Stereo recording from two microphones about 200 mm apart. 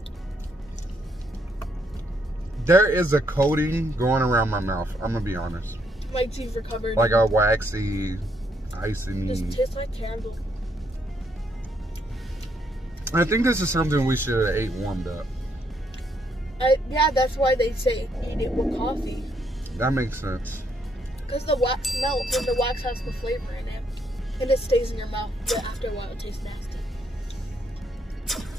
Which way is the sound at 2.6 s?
15° right (ahead or behind).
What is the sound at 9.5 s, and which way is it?
Speech, 30° left (ahead or behind).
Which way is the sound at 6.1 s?
30° left (ahead or behind).